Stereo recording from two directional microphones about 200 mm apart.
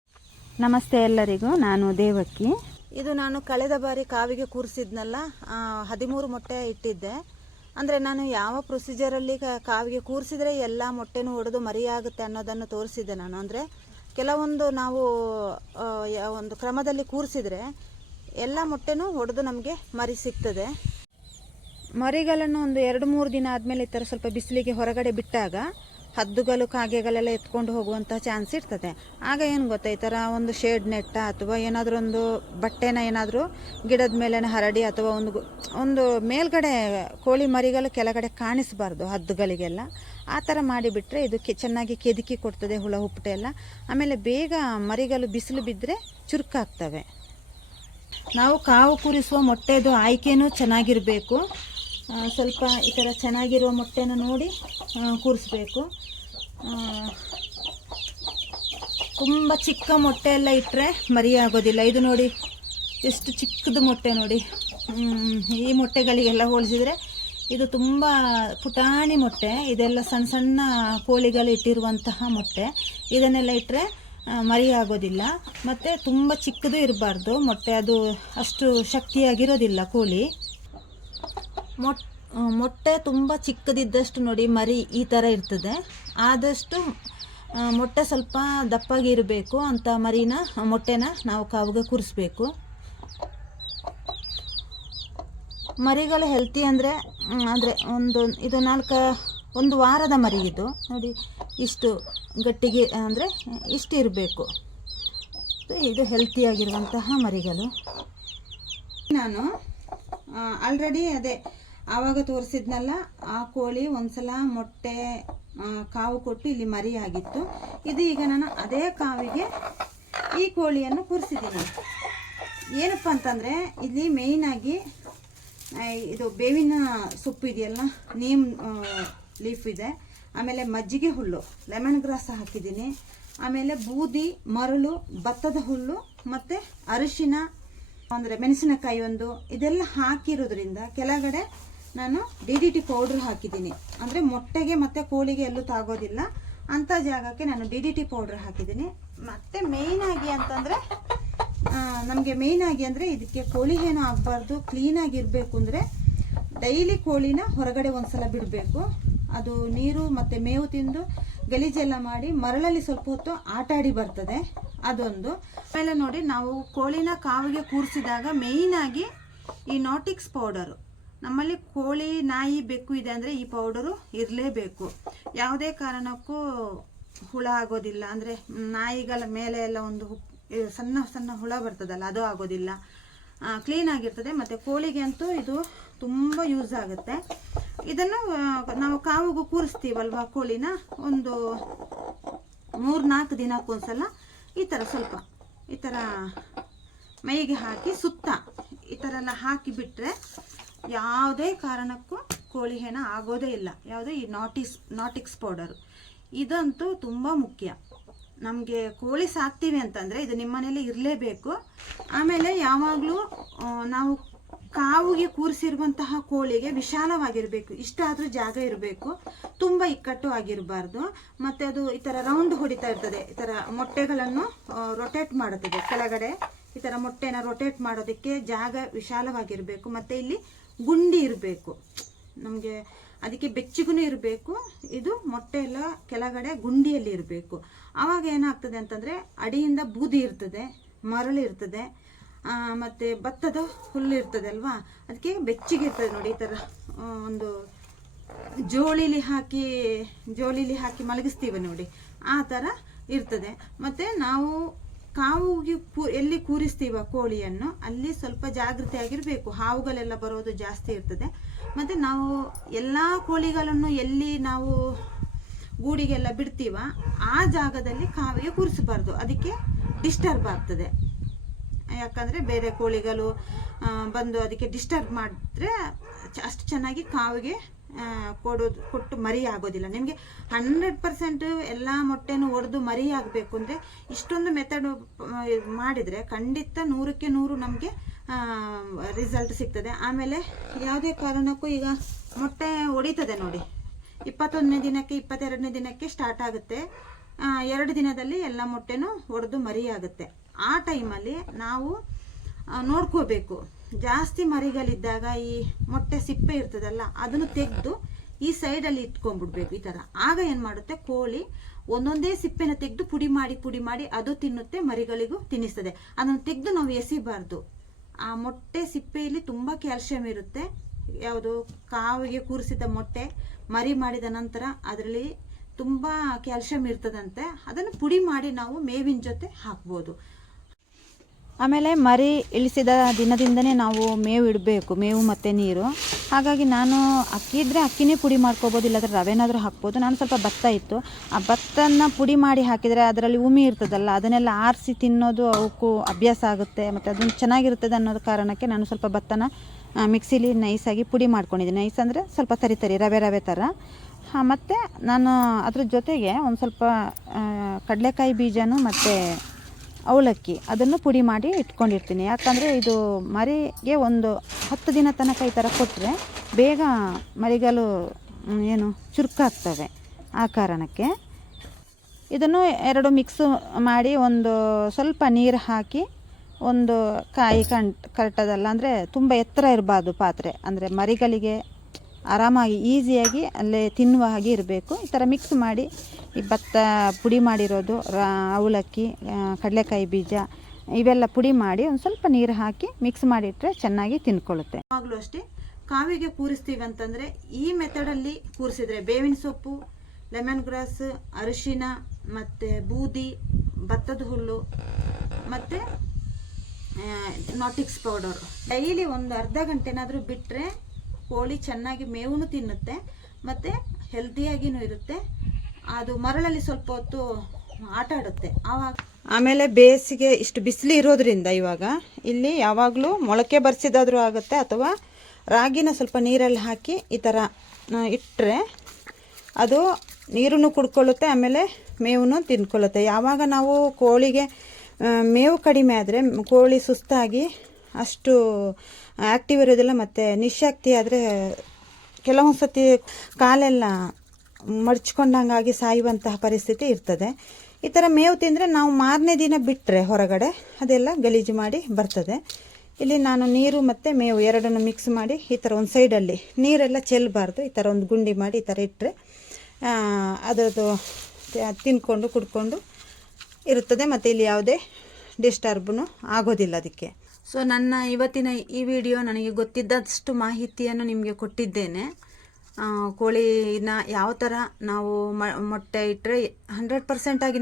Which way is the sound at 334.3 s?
Centre (ahead or behind).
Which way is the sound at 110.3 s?
15° right (ahead or behind).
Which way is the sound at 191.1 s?
10° right (ahead or behind).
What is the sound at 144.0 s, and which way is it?
Speech, 15° right (ahead or behind).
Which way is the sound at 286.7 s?
5° right (ahead or behind).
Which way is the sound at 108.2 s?
15° right (ahead or behind).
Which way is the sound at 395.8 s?
5° right (ahead or behind).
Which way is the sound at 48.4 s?
40° left (ahead or behind).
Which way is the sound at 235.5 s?
10° right (ahead or behind).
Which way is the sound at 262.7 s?
5° right (ahead or behind).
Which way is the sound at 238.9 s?
10° right (ahead or behind).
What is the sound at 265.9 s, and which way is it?
A woman's voice, 5° right (ahead or behind).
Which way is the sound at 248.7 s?
10° right (ahead or behind).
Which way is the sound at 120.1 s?
10° right (ahead or behind).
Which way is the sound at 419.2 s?
5° left (ahead or behind).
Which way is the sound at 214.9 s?
5° right (ahead or behind).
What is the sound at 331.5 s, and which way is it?
Speech, centre (ahead or behind).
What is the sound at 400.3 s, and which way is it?
Speech, 5° right (ahead or behind).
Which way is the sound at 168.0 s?
5° right (ahead or behind).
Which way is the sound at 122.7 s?
10° right (ahead or behind).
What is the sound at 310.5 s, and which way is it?
A woman's voice, 5° right (ahead or behind).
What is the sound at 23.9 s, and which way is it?
Speech, 5° right (ahead or behind).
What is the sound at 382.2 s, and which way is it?
Speech, centre (ahead or behind).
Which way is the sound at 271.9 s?
5° right (ahead or behind).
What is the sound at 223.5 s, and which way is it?
Speech, 10° right (ahead or behind).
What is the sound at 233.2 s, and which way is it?
Speech, 10° right (ahead or behind).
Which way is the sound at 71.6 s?
35° left (ahead or behind).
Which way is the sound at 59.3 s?
30° left (ahead or behind).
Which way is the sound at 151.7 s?
15° right (ahead or behind).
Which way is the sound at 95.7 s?
20° left (ahead or behind).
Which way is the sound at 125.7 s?
15° right (ahead or behind).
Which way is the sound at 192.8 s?
10° right (ahead or behind).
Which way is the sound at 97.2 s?
10° left (ahead or behind).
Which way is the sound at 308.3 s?
10° right (ahead or behind).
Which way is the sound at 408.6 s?
10° right (ahead or behind).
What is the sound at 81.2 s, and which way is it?
Speech, 20° left (ahead or behind).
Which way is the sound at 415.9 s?
5° right (ahead or behind).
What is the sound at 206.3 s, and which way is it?
A woman's voice, 5° right (ahead or behind).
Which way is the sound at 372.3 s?
Centre (ahead or behind).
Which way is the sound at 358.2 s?
Centre (ahead or behind).